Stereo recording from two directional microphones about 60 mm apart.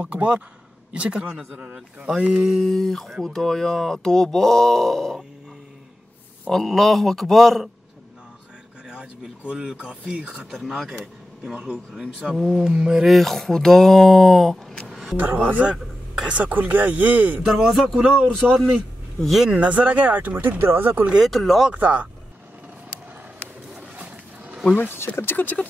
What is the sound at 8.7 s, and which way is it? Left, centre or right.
Speech, centre.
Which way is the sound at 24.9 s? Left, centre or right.
Left.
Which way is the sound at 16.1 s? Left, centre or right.
Centre.